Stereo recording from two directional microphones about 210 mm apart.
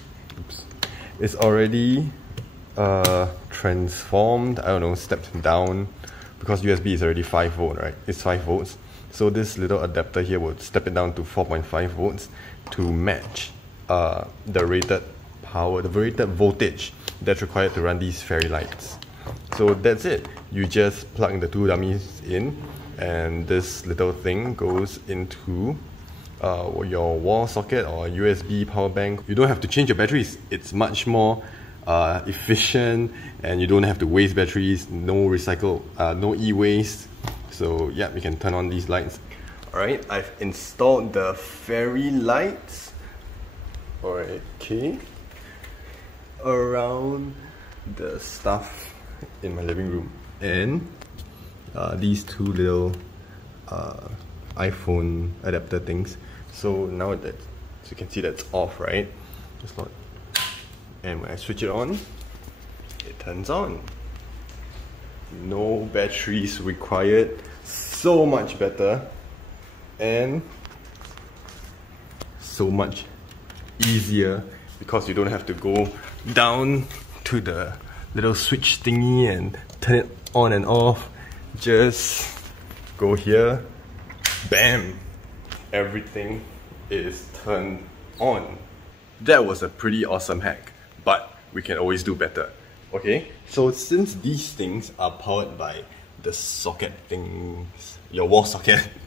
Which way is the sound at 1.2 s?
5° right (ahead or behind).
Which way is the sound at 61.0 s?
5° left (ahead or behind).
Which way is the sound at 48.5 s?
10° right (ahead or behind).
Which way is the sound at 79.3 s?
10° left (ahead or behind).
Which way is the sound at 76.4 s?
5° right (ahead or behind).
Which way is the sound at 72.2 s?
15° left (ahead or behind).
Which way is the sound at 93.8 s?
25° left (ahead or behind).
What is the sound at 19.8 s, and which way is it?
Speech, centre (ahead or behind).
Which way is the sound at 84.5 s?
15° left (ahead or behind).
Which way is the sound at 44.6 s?
5° right (ahead or behind).